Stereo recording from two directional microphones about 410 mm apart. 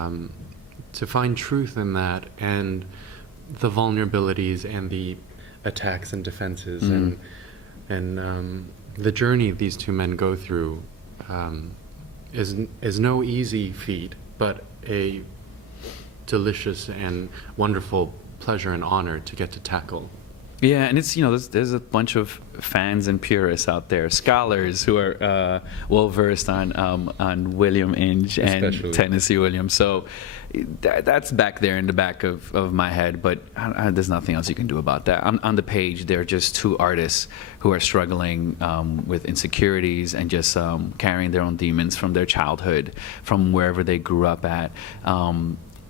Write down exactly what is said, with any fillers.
um, to find truth in that and the vulnerabilities and the attacks and defenses mm. and and um, the journey these two men go through um, is is no easy feat, but a delicious and wonderful pleasure and honor to get to tackle. Yeah, and it's, you know, there's, there's a bunch of fans and purists out there, scholars who are uh, well versed on um, on William Inge and Especially. Tennessee Williams. So that, that's back there in the back of, of my head, but I, I, there's nothing else you can do about that. On, on the page, they're just two artists who are struggling um, with insecurities and just um, carrying their own demons from their childhood, from wherever they grew up at. Um,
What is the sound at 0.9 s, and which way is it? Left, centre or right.
A man's voice, right.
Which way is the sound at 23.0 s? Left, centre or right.
Left.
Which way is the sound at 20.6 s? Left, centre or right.
Left.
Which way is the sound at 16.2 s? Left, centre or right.
Right.